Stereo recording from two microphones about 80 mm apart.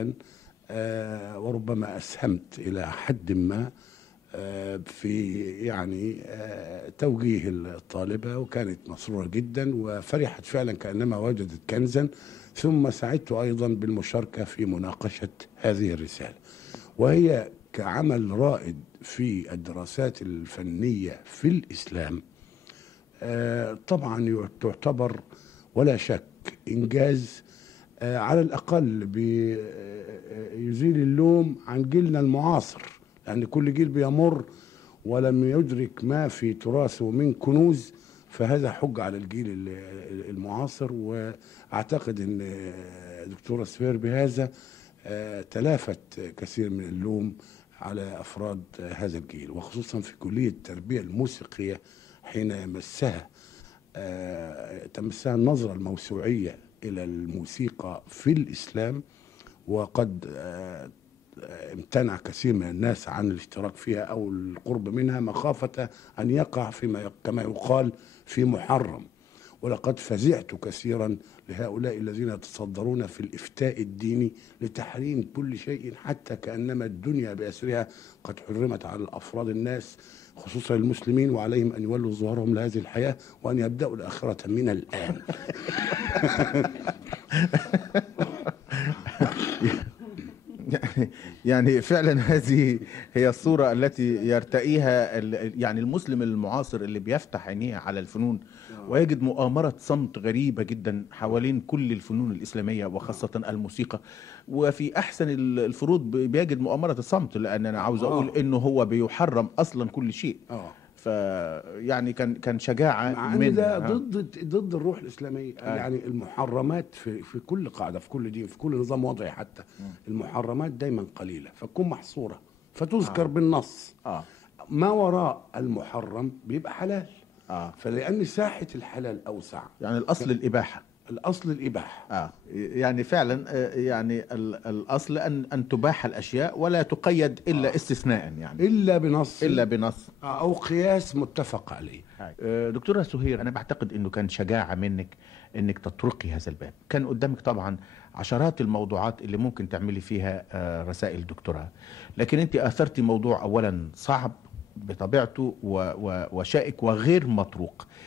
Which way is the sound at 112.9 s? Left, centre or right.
Left.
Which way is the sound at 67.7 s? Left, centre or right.
Left.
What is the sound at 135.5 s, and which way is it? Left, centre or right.
Speech, left.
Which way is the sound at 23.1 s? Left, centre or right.
Left.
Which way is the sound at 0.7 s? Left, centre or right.
Left.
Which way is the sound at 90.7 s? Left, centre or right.
Left.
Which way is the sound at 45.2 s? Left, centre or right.
Left.